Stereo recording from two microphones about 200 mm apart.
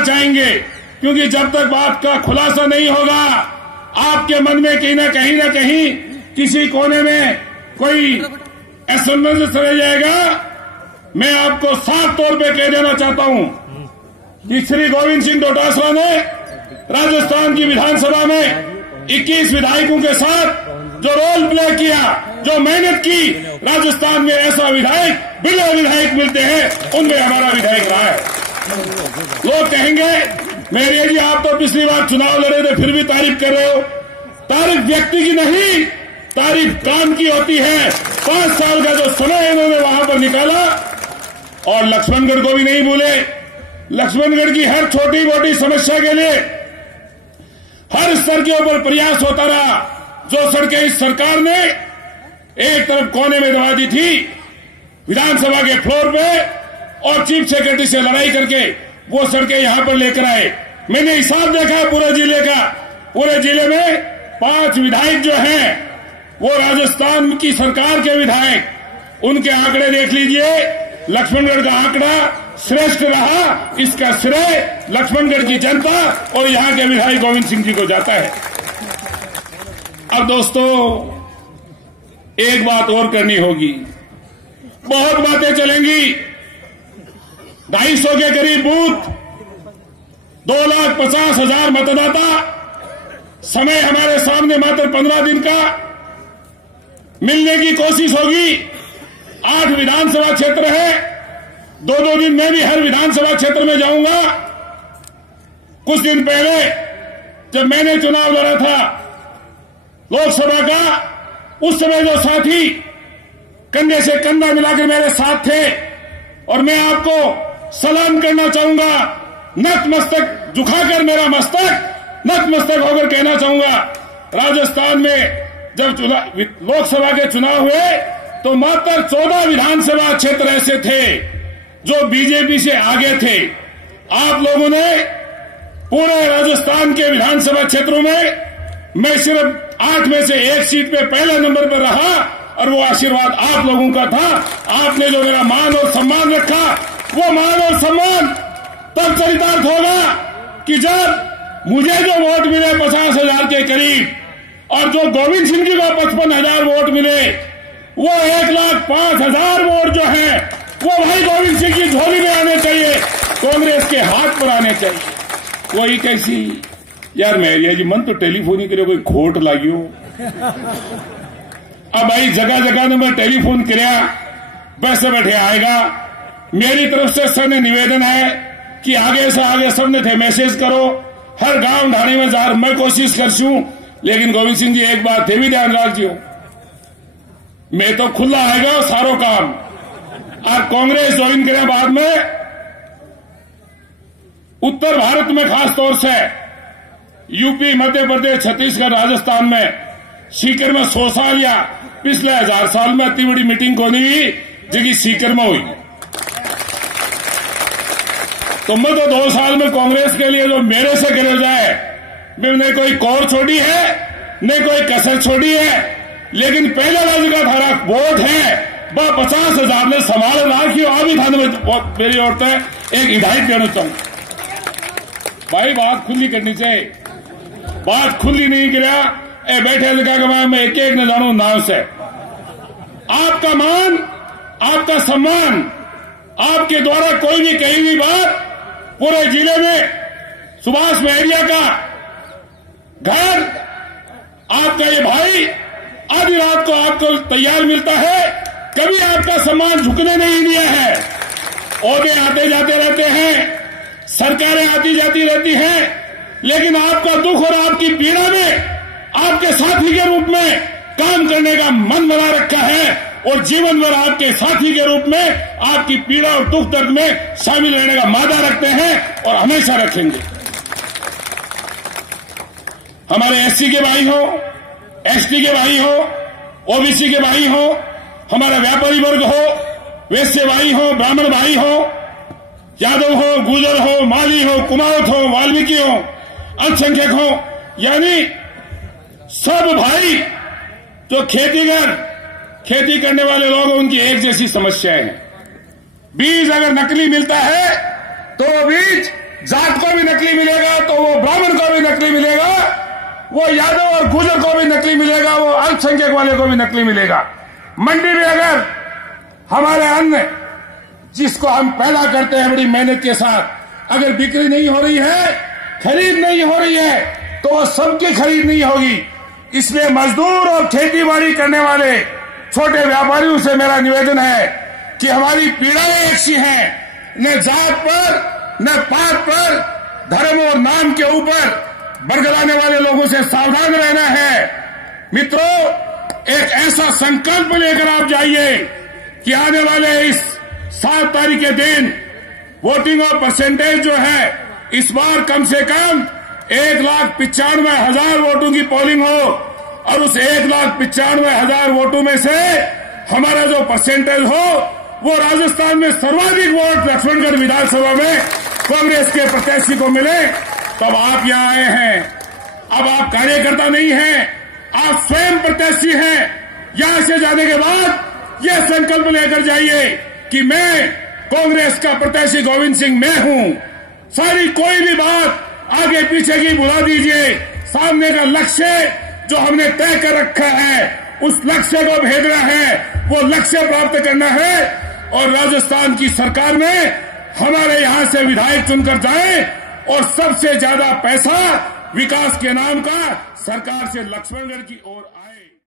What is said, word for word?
चाहेंगे, क्योंकि जब तक बात का खुलासा नहीं होगा आपके मन में कहीं ना कहीं ना कहीं किसी कोने में कोई असमंजस रह जाएगा। मैं आपको साफ तौर पे कह देना चाहता हूं कि श्री गोविंद सिंह डोटासरा ने राजस्थान की विधानसभा में इक्कीस विधायकों के साथ जो रोल प्ले किया, जो मेहनत की, राजस्थान में ऐसा विधायक बिना विधायक मिलते हैं उनमें हमारा विधायक रहा है। लोग कहेंगे मेरे जी आप तो पिछली बार चुनाव लड़े थे फिर भी तारीफ कर रहे हो। तारीफ व्यक्ति की नहीं, तारीफ काम की होती है। पांच साल का जो समय इन्होंने वहां पर निकाला, और लक्ष्मणगढ़ को भी नहीं भूले। लक्ष्मणगढ़ की हर छोटी मोटी समस्या के लिए हर स्तर के ऊपर प्रयास होता रहा। जो सड़कें इस सरकार ने एक तरफ कोने में दबा दी थी विधानसभा के फ्लोर पे और चीफ सेक्रेटरी से लड़ाई करके वो सड़कें यहां पर लेकर आए। मैंने हिसाब देखा पूरे जिले का, पूरे जिले में पांच विधायक जो हैं वो राजस्थान की सरकार के विधायक, उनके आंकड़े देख लीजिए। लक्ष्मणगढ़ का आंकड़ा श्रेष्ठ रहा, इसका श्रेय लक्ष्मणगढ़ की जनता और यहां के विधायक गोविंद सिंह जी को जाता है। अब दोस्तों एक बात और करनी होगी, बहुत बातें चलेंगी। ढाई सौ के करीब बूथ, दो लाख पचास हजार मतदाता, समय हमारे सामने मात्र पंद्रह दिन का। मिलने की कोशिश होगी। आठ विधानसभा क्षेत्र है, दो दो दिन में भी हर विधानसभा क्षेत्र में जाऊंगा। कुछ दिन पहले जब मैंने चुनाव लड़ा था लोकसभा का, उस समय जो साथी कंधे से कंधा मिलाकर मेरे साथ थे, और मैं आपको सलाम करना चाहूंगा, नतमस्तक झुकाकर मेरा मस्तक नतमस्तक होकर कहना चाहूंगा। राजस्थान में जब लोकसभा के चुनाव हुए तो मात्र चौदह विधानसभा क्षेत्र ऐसे थे जो बीजेपी से आगे थे। आप लोगों ने पूरे राजस्थान के विधानसभा क्षेत्रों में, मैं सिर्फ आठ में से एक सीट पे पहले नंबर पर रहा, और वो आशीर्वाद आप लोगों का था। आपने जो मेरा मान और सम्मान रखा, वो मान और सम्मान तब चरितार्थ होगा कि जब मुझे जो वोट मिले पचास हजार के करीब, और जो गोविंद सिंह जी को पचपन हजार वोट मिले, वो एक लाख पांच हजार वोट जो है वो भाई गोविंद सिंह की झोली में आने चाहिए, कांग्रेस के हाथ पर आने चाहिए। कोई कैसी यार मेरिया जी मन तो टेलीफोन ही करे, कोई खोट लागियो। अब भाई जगह जगह ने मैं टेलीफोन कराया, वैसे बैठे आएगा। मेरी तरफ से सबने निवेदन है कि आगे से आगे सबने थे मैसेज करो, हर गांव ढाणी में जा मैं कोशिश करछू। लेकिन गोविंद सिंह जी एक बात थे भी ध्यान रखियो, मैं तो खुला आएगा सारो काम, और कांग्रेस ज्वाइन करे बाद में उत्तर भारत में खास तौर से यूपी, मध्य प्रदेश, छत्तीसगढ़, राजस्थान में सीकर में सौ साल या पिछले हजार साल में इतनी बड़ी मीटिंग को नहीं हुई जिसकी सीकर में हुई। तो मैं तो दो साल में कांग्रेस के लिए जो मेरे से करे जाए, मैंने कोई कौर छोड़ी है न कोई कसर छोड़ी है, लेकिन पहले राज्य का थारा वोट है वह पचास हजार ने संभाल रखी। आ भी थाने में मेरी ओर से एक हिदायत देना चाहूं, भाई बात खुली करनी चाहिए। बात खुली नहीं किया ए बैठे जगह मैं एक एक न जानू नाम से। आपका मान, आपका सम्मान, आपके द्वारा कोई भी कही हुई बात पूरे जिले में सुभाष महरिया का घर, आपका ये भाई आधी रात को आपको तैयार मिलता है, कभी आपका सम्मान झुकने नहीं दिया है। ओहदे आते जाते रहते हैं, सरकारें आती जाती रहती हैं, लेकिन आपका दुख और आपकी पीड़ा में आपके साथी के रूप में काम करने का मन बना रखा है और जीवन भर आपके साथी के रूप में आपकी पीड़ा और दुख दर्द में शामिल रहने का मादा रखते हैं और हमेशा रखेंगे। हमारे एससी के भाई हो, एसटी के भाई हो, ओबीसी के भाई हो, हमारा व्यापारी वर्ग हो, वैश्य भाई हो, ब्राह्मण भाई हो, यादव हो, गुजर हो, माली हो, कुमाऊत हो, वाल्मीकि हो, अल्पसंख्यक हो, यानी सब भाई जो खेतीगर खेती करने वाले लोग, उनकी एक जैसी समस्याएं हैं। बीज अगर नकली मिलता है तो वो बीज जाट को भी नकली मिलेगा, तो वो ब्राह्मण को भी नकली मिलेगा, वो यादव और गुजर को भी नकली मिलेगा, वो अल्पसंख्यक वाले को भी नकली मिलेगा। मंडी में अगर हमारे अन्न जिसको हम पैदा करते हैं बड़ी मेहनत के साथ, अगर बिक्री नहीं हो रही है, खरीद नहीं हो रही है, तो वो सबकी खरीद नहीं होगी। इसलिए मजदूर और खेती बाड़ी करने वाले छोटे व्यापारियों से मेरा निवेदन है कि हमारी पीड़ाएं ऐसी हैं, न जात पर, न पात पर, धर्म और नाम के ऊपर बरगलाने वाले लोगों से सावधान रहना है। मित्रों, एक ऐसा संकल्प लेकर आप जाइए कि आने वाले इस सात तारीख के दिन वोटिंग और परसेंटेज जो है इस बार कम से कम एक लाख पिचानवे हजार वोटों की पोलिंग हो, और उस एक लाख पिचानवे हजार वोटों में से हमारा जो परसेंटेज हो वो राजस्थान में सर्वाधिक वोट लक्ष्मणगढ़ विधानसभा में कांग्रेस के प्रत्याशी को मिले। तब आप यहां आए हैं, अब आप कार्यकर्ता नहीं हैं, आप स्वयं प्रत्याशी हैं। यहां से जाने के बाद यह संकल्प लेकर जाइए कि मैं कांग्रेस का प्रत्याशी गोविंद सिंह मैं हूं। सारी कोई भी बात आगे पीछे की भुला दीजिए, सामने का लक्ष्य जो हमने तय कर रखा है उस लक्ष्य को भेजना है, वो लक्ष्य प्राप्त करना है। और राजस्थान की सरकार में हमारे यहां से विधायक चुनकर जाए और सबसे ज्यादा पैसा विकास के नाम का सरकार से लक्ष्मणगढ़ की ओर आए।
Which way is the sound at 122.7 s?
40° left (ahead or behind).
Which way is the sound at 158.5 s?
40° left (ahead or behind).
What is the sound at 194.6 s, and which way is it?
A man's voice, 40° left (ahead or behind).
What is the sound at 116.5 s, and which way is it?
A man's voice, 40° left (ahead or behind).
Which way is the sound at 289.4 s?
40° left (ahead or behind).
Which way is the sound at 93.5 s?
40° left (ahead or behind).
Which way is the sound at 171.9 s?
35° left (ahead or behind).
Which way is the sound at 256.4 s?
40° left (ahead or behind).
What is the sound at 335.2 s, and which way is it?
A man's voice, 45° left (ahead or behind).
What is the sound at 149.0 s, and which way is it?
A man's voice, 40° left (ahead or behind).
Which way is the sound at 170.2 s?
55° left (ahead or behind).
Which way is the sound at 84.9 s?
40° left (ahead or behind).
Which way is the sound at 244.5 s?
40° left (ahead or behind).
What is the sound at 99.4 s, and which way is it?
A man's voice, 40° left (ahead or behind).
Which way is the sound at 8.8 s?
40° left (ahead or behind).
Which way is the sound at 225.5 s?
35° left (ahead or behind).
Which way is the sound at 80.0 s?
40° left (ahead or behind).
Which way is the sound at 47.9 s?
40° left (ahead or behind).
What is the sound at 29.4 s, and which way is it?
A man's voice, 35° left (ahead or behind).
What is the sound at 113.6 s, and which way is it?
A man's voice, 40° left (ahead or behind).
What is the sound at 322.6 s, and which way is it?
A man's voice, 5° left (ahead or behind).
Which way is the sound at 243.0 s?
40° left (ahead or behind).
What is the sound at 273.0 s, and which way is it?
A man's voice, 35° left (ahead or behind).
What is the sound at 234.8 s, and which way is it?
A man's voice, 40° left (ahead or behind).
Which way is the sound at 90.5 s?
40° left (ahead or behind).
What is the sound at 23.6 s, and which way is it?
A man's voice, 40° left (ahead or behind).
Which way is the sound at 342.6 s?
40° left (ahead or behind).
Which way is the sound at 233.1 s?
40° left (ahead or behind).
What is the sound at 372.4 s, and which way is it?
A man's voice, 45° left (ahead or behind).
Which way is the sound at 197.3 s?
40° left (ahead or behind).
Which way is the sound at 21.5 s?
40° left (ahead or behind).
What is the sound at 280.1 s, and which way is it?
A man's voice, 40° left (ahead or behind).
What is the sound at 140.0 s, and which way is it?
A man's voice, 40° left (ahead or behind).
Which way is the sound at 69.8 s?
40° left (ahead or behind).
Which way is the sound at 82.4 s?
40° left (ahead or behind).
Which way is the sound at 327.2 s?
40° left (ahead or behind).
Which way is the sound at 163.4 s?
35° left (ahead or behind).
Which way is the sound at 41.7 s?
40° left (ahead or behind).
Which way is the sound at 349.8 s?
45° left (ahead or behind).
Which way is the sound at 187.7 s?
35° left (ahead or behind).